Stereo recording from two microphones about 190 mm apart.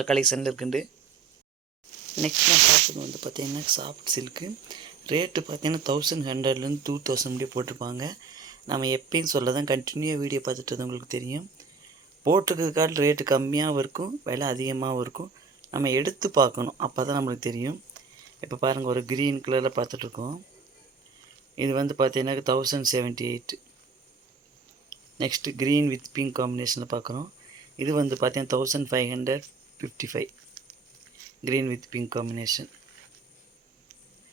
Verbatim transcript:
கலெக்ஷனில் இருக்குண்டு. நெக்ஸ்ட் நான் பார்க்குறது வந்து பார்த்திங்கன்னா சாஃப்ட் சில்க்கு. ரேட்டு பார்த்திங்கன்னா தௌசண்ட் ஹண்ட்ரட்லேருந்து டூ தௌசண்ட் முடிய போட்டிருப்பாங்க. நம்ம எப்பயும் சொல்ல தான் கண்டினியூவாக வீடியோ பார்த்துட்டு உங்களுக்கு தெரியும். போட்டிருக்கிறதுக்காக ரேட்டு கம்மியாகவும் இருக்கும், விலை அதிகமாகவும் இருக்கும். நம்ம எடுத்து பார்க்கணும், அப்போ தான் நம்மளுக்கு தெரியும். இப்போ பாருங்கள், ஒரு க்ரீன் கலரில் பார்த்துட்ருக்கோம். இது வந்து பார்த்தீங்கன்னா thousand seventy eight. Next green with pink காம்பினேஷனில் பார்க்குறோம். இது வந்து பார்த்தீங்கன்னா thousand five hundred fifty five green with pink combination.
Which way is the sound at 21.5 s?
20° right (ahead or behind).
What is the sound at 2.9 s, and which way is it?
Speech, 30° right (ahead or behind).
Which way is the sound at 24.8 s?
20° right (ahead or behind).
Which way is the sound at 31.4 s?
20° right (ahead or behind).